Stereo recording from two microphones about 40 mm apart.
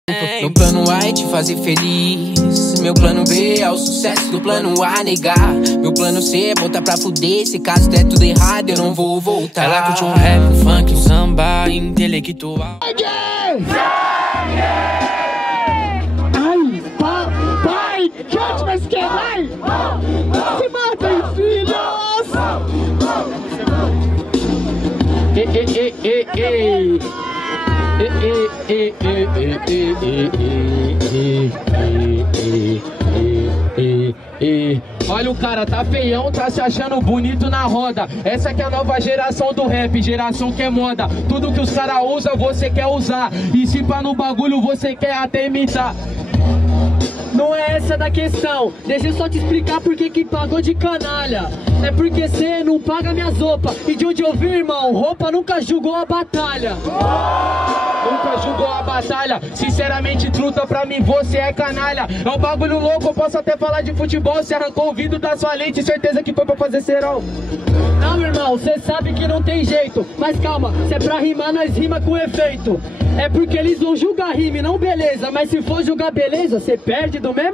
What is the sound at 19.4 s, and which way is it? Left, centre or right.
Battle cry, left.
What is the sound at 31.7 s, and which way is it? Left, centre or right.
Music, left.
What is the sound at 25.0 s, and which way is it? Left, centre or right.
Music, left.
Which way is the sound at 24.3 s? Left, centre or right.
Left.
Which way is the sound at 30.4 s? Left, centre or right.
Centre.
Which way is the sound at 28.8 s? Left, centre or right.
Left.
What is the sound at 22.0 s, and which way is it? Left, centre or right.
Music, left.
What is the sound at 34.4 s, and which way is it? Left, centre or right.
A man's voice, left.